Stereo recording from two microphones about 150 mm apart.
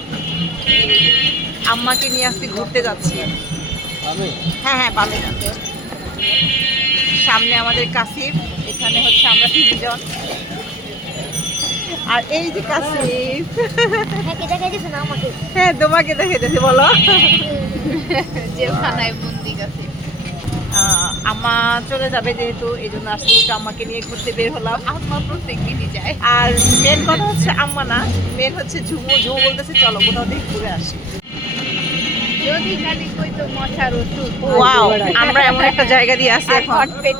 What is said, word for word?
আম্মাকে নিয়ে আজকে ঘুরতে যাচ্ছি। হ্যাঁ হ্যাঁ পাবে না। সামনে আমাদের কাসিফ, এখানে হচ্ছে আমরা তিনজন, আর এই যে কাসিফ। হ্যাঁ তোমাকে দেখে দিয়েছে, বলো জেলখানায় বন্দি কাসিফ। আম্মা চলে যাবে যেহেতু, এই জন্য আসলে একটু আম্মাকে নিয়ে ঘুরতে বের হলাম। আম্মা প্রত্যেক দিনই যায়। আর মেন কথা হচ্ছে আম্মা না, মেন হচ্ছে ঝুমু। ঝুমু বলতেছে চলো কোথাও থেকে ঘুরে আসি। যদি খালি কইতো মশার ওষুধ। ওয়াও, আমরা এমন একটা জায়গা দিয়ে আছি এখন।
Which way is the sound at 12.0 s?
Centre (ahead or behind).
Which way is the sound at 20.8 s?
10° left (ahead or behind).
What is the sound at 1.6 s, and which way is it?
Speech, 10° left (ahead or behind).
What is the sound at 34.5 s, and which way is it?
Speech, 10° left (ahead or behind).